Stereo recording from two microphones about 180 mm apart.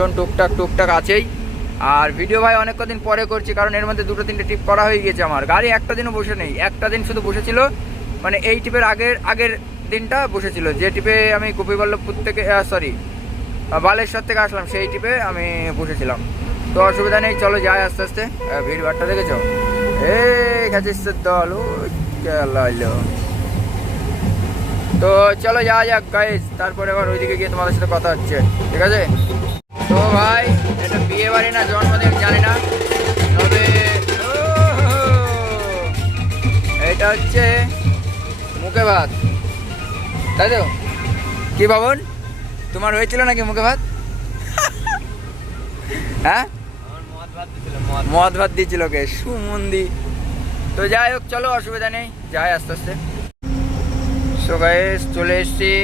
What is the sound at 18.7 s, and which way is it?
Speech, 10° right (ahead or behind).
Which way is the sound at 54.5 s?
5° right (ahead or behind).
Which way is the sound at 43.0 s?
10° right (ahead or behind).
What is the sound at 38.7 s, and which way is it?
Speech, 25° right (ahead or behind).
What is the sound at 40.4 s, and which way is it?
Speech, 25° right (ahead or behind).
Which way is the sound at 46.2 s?
15° right (ahead or behind).